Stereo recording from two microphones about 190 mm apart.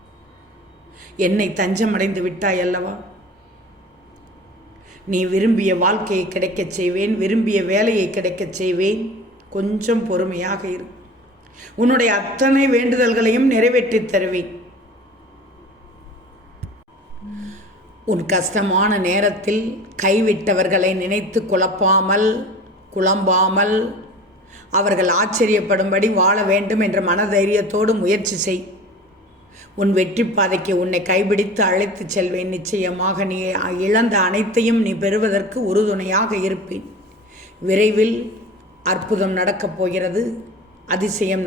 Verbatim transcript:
என்னை தஞ்சமடைந்து விட்டாய் அல்லவா? நீ விரும்பிய வாழ்க்கையை கிடைக்கச் செய்வேன், விரும்பிய வேலையை கிடைக்கச் செய்வேன். கொஞ்சம் பொறுமையாக இரு. உன்னுடைய அத்தனை வேண்டுதல்களையும் நிறைவேற்றித் தருவேன். உன் கஷ்டமான நேரத்தில் கைவிட்டவர்களை நினைத்து குழப்பாமல் குழம்பாமல் அவர்கள் ஆச்சரியப்படும்படி வாழ வேண்டும் என்ற மனதைரியத்தோடு முயற்சி செய். உன் வெற்றி பாதைக்கு உன்னை கைபிடித்து அழைத்து செல்வேன். நிச்சயமாக நீ இழந்த அனைத்தையும் நீ பெறுவதற்கு உறுதுணையாக இருப்பேன். விரைவில் அற்புதம் நடக்கப் போகிறது. அதிசயம்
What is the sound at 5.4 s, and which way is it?
A woman's voice, 40° right (ahead or behind).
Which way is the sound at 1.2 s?
40° right (ahead or behind).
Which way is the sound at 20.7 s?
40° right (ahead or behind).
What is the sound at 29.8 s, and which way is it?
A woman's voice, 40° right (ahead or behind).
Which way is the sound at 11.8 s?
40° right (ahead or behind).